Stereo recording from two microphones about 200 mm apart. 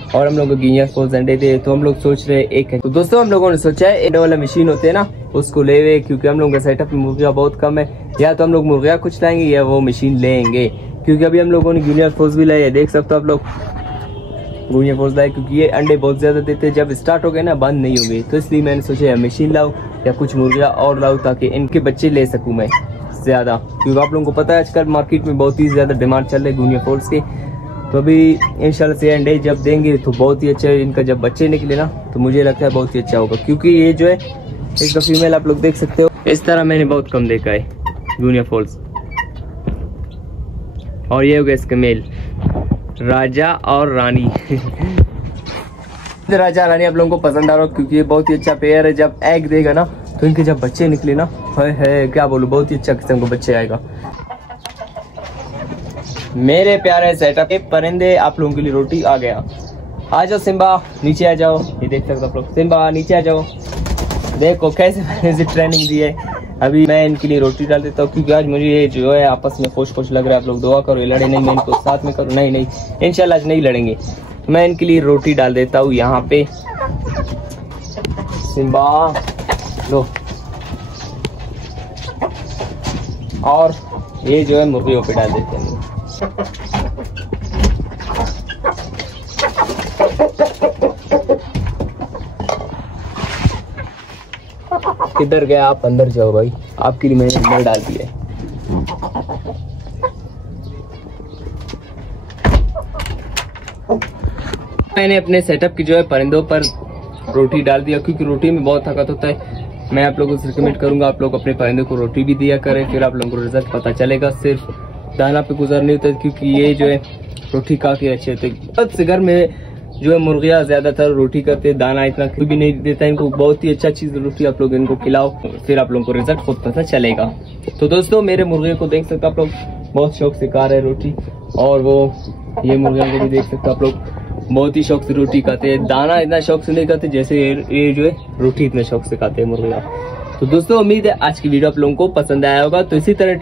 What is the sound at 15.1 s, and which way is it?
Speech, 5° left (ahead or behind).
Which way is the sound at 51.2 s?
60° left (ahead or behind).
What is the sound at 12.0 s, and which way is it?
Speech, 40° right (ahead or behind).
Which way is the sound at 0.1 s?
Centre (ahead or behind).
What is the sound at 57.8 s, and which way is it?
Speech, 35° right (ahead or behind).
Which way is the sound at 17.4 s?
5° left (ahead or behind).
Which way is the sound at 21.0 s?
5° left (ahead or behind).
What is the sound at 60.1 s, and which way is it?
Speech, centre (ahead or behind).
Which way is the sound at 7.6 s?
5° left (ahead or behind).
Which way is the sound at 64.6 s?
Centre (ahead or behind).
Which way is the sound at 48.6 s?
Centre (ahead or behind).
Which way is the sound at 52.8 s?
Centre (ahead or behind).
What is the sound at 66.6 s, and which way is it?
Speech, centre (ahead or behind).